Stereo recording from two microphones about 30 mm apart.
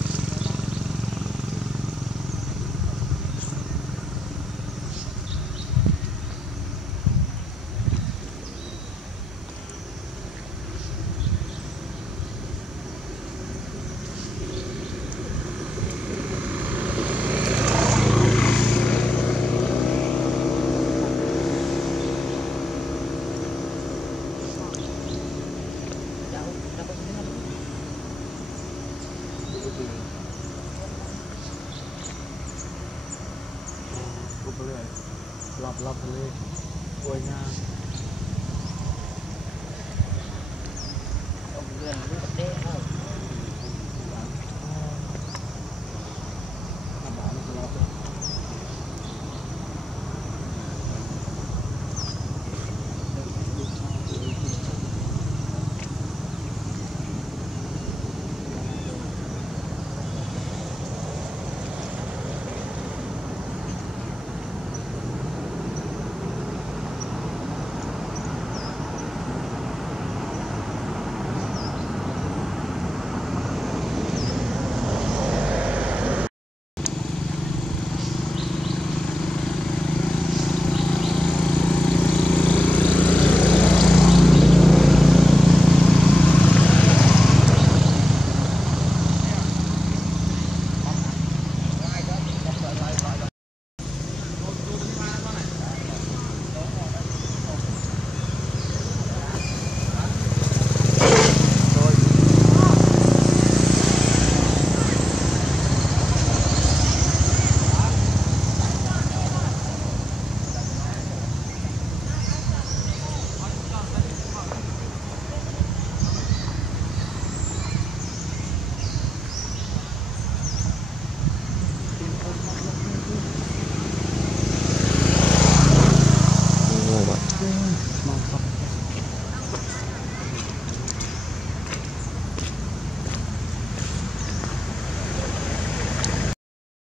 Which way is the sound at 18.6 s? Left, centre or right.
Left.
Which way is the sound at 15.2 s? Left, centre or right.
Right.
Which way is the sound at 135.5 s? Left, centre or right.
Left.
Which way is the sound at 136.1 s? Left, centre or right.
Left.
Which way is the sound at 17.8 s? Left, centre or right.
Centre.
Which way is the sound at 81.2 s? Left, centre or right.
Left.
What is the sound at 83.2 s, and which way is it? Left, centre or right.
Vehicle, left.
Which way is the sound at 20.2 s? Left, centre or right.
Left.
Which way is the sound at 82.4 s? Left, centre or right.
Left.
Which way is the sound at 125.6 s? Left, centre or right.
Centre.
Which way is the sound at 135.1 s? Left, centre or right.
Left.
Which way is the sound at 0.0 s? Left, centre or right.
Right.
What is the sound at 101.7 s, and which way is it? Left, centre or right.
Vehicle, centre.